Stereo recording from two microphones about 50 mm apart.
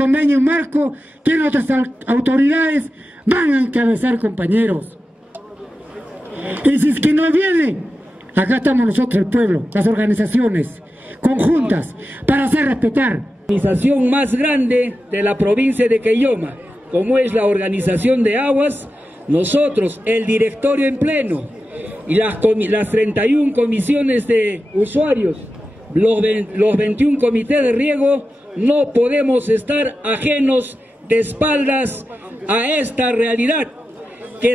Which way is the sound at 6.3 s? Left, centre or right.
Right.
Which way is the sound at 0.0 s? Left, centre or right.
Right.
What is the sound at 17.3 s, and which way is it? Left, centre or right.
A man's voice, right.